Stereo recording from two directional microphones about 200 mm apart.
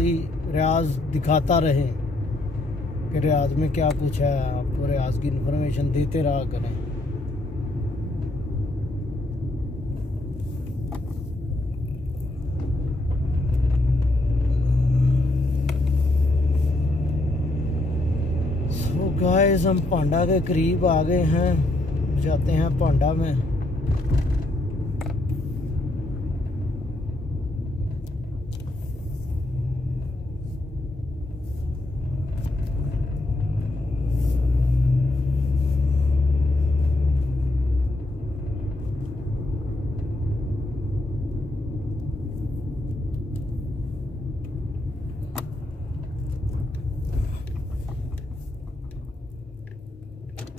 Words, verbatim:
रियाज दिखाता रहे कि रियाज में क्या कुछ है, आपको रियाज की इन्फॉर्मेशन देते रहा करें। सो गाइस, हम पांडा के करीब आ गए हैं, जाते हैं पांडा में।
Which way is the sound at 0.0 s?
35° left (ahead or behind).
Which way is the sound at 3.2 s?
35° left (ahead or behind).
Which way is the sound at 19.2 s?
35° left (ahead or behind).